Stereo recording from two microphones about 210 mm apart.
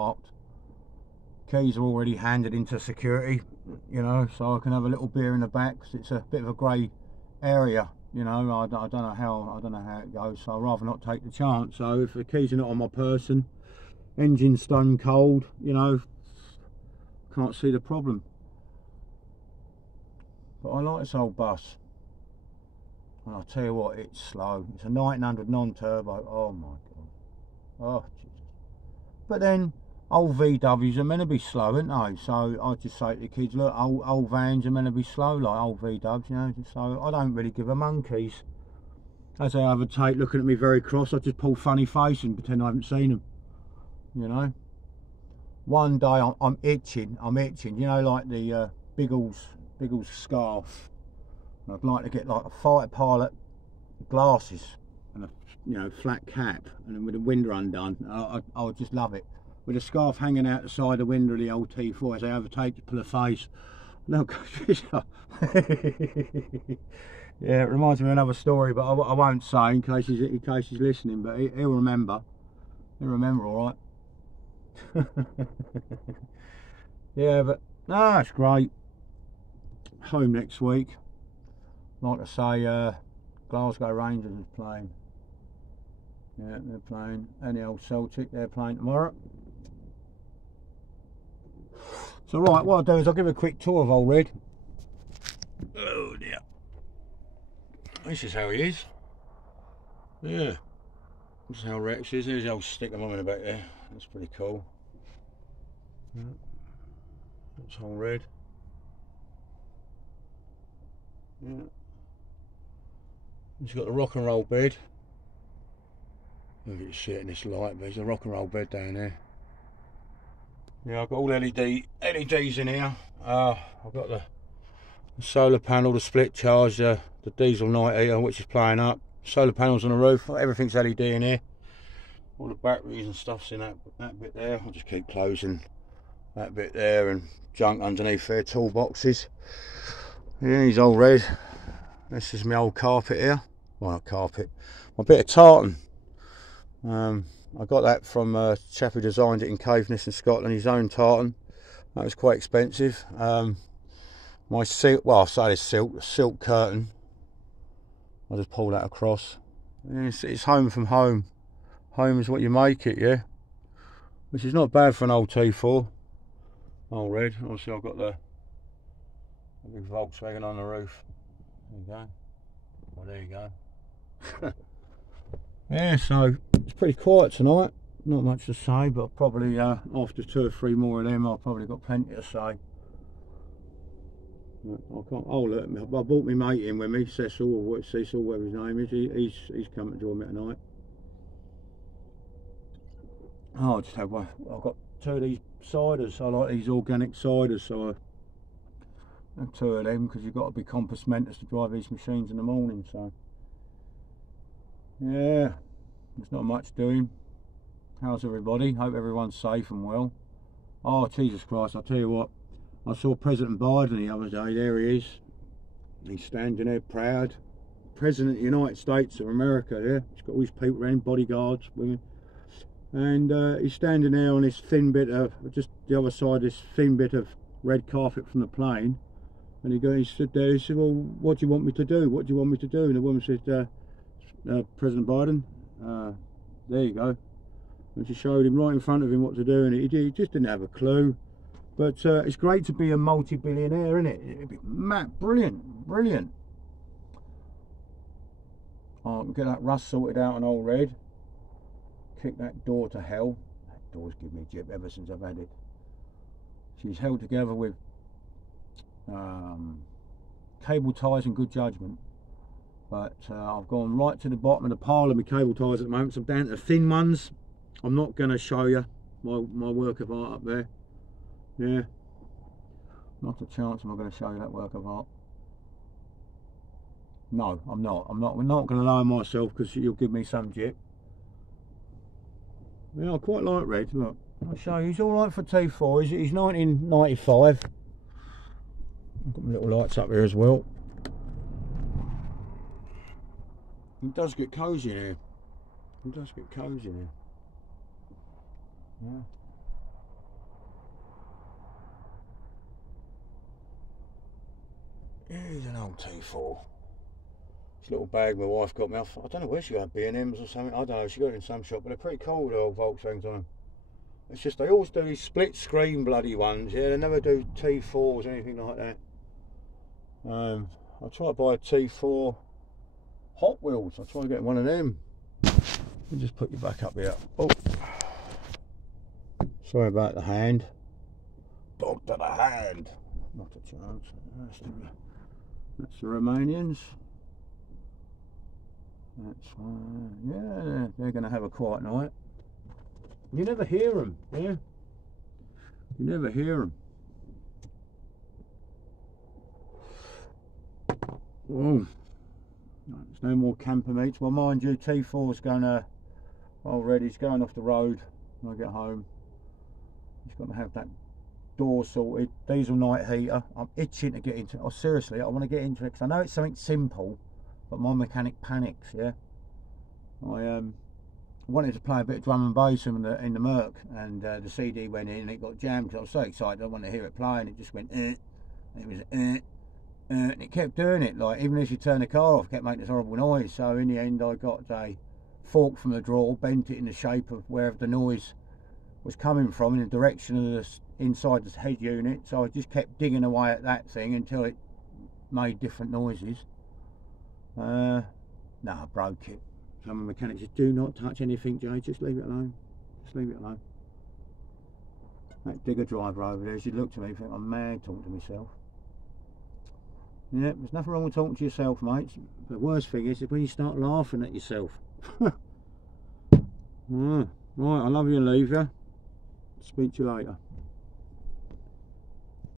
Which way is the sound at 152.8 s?
15° left (ahead or behind).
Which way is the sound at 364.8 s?
5° left (ahead or behind).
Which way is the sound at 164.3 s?
10° left (ahead or behind).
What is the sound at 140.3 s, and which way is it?
Speech, 5° right (ahead or behind).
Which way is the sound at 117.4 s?
20° left (ahead or behind).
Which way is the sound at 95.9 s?
15° left (ahead or behind).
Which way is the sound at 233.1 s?
20° left (ahead or behind).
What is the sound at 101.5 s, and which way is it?
Speech, 20° left (ahead or behind).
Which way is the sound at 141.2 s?
15° left (ahead or behind).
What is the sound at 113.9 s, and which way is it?
Speech, 20° left (ahead or behind).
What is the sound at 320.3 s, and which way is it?
Speech, 30° left (ahead or behind).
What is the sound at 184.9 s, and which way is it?
A man's voice, 30° right (ahead or behind).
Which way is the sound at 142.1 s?
5° left (ahead or behind).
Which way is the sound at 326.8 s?
10° right (ahead or behind).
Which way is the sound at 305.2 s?
10° left (ahead or behind).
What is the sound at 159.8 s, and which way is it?
Speech, 5° left (ahead or behind).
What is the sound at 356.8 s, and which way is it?
Speech, 10° left (ahead or behind).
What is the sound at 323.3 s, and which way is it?
Speech, 25° left (ahead or behind).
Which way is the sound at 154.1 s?
20° left (ahead or behind).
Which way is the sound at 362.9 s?
20° left (ahead or behind).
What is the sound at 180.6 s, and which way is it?
Speech, 10° right (ahead or behind).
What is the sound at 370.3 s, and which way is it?
Speech, 10° left (ahead or behind).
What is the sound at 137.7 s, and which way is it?
Speech, 45° left (ahead or behind).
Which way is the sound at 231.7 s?
75° right (ahead or behind).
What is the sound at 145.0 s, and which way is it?
Speech, 30° left (ahead or behind).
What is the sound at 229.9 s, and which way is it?
Speech, 20° left (ahead or behind).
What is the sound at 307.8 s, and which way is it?
Speech, 40° left (ahead or behind).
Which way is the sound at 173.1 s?
15° right (ahead or behind).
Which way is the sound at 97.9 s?
20° left (ahead or behind).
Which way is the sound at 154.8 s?
15° left (ahead or behind).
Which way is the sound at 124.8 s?
35° left (ahead or behind).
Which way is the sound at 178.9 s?
Centre (ahead or behind).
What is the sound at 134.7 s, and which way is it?
Speech, 40° left (ahead or behind).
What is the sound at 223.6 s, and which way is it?
Speech, 20° left (ahead or behind).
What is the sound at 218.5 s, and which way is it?
Speech, 30° right (ahead or behind).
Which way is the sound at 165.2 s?
25° left (ahead or behind).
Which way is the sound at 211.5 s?
10° right (ahead or behind).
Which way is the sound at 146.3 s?
15° left (ahead or behind).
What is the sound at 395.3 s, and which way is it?
Speech, 10° left (ahead or behind).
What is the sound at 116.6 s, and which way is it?
Speech, 20° left (ahead or behind).